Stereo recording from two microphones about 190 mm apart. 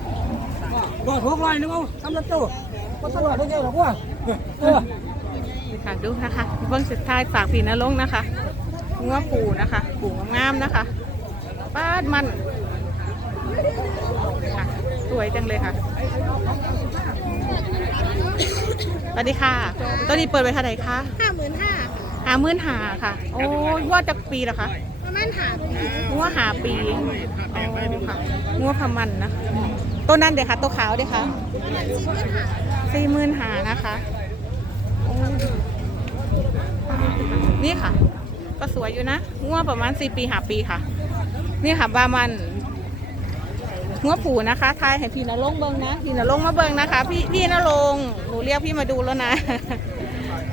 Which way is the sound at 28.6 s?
10° right (ahead or behind).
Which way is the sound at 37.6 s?
5° right (ahead or behind).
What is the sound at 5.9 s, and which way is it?
Speech, 5° right (ahead or behind).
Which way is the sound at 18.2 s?
60° left (ahead or behind).